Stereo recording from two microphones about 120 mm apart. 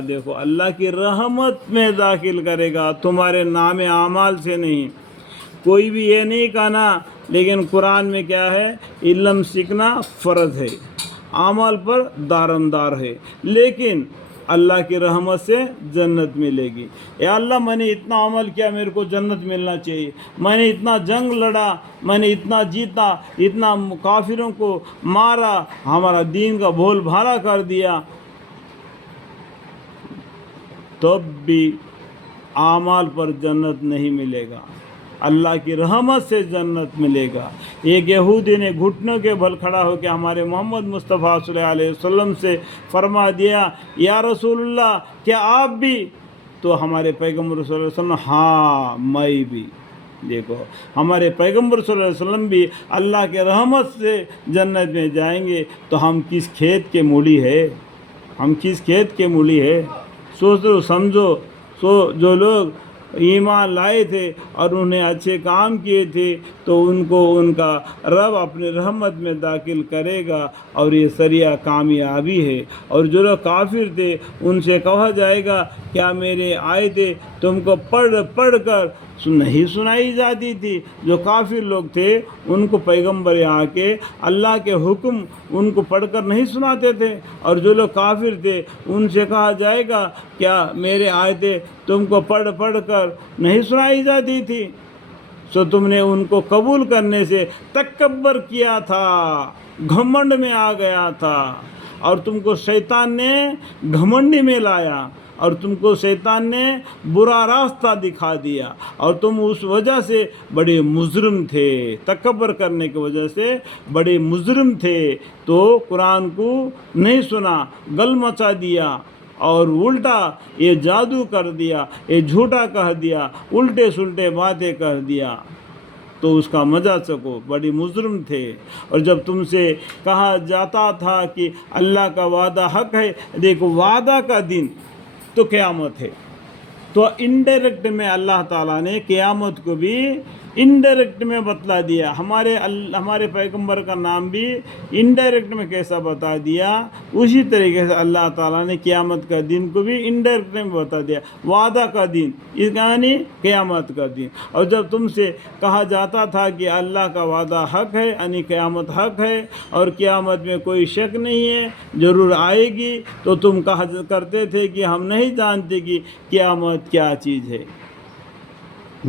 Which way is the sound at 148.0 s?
75° left (ahead or behind).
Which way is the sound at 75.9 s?
35° right (ahead or behind).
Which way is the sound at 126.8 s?
60° left (ahead or behind).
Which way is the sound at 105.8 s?
50° left (ahead or behind).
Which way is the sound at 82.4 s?
40° left (ahead or behind).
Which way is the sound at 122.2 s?
50° left (ahead or behind).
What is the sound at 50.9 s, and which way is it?
A man's voice, 60° left (ahead or behind).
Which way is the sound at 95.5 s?
60° left (ahead or behind).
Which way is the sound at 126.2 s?
55° left (ahead or behind).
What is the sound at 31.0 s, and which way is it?
A man's voice, 50° left (ahead or behind).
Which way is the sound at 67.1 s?
15° left (ahead or behind).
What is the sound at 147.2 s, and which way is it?
A man's voice, 65° left (ahead or behind).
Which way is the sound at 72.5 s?
80° left.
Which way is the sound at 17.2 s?
60° left (ahead or behind).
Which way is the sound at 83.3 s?
55° left (ahead or behind).